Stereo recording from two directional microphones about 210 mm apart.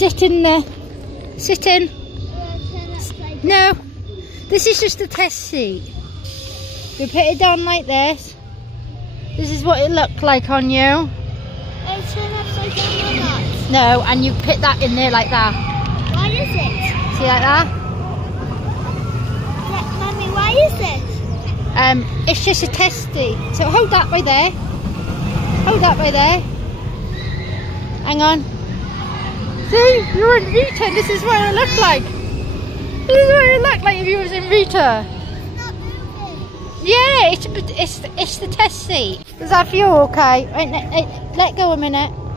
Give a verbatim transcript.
Sit in there. Sit in. No, this is just a test seat. We put it down like this. This is what it looked like on you. Oh, turn upside down or not? No, and you put that in there like that. Why is it? See like that? Yeah, Mummy, why is it? Um, it's just a testy. So hold that by there. Hold that by there. Hang on. See, you're in Vita. This is what it looked like. This is what it looked like if you was in Vita. Yeah, it's it's it's the test seat. Does that feel okay? Right, let, let go a minute.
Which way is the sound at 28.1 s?
25° left (ahead or behind).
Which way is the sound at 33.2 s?
10° right (ahead or behind).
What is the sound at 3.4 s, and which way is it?
Speech, 50° left (ahead or behind).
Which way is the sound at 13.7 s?
25° left (ahead or behind).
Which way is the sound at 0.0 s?
30° left (ahead or behind).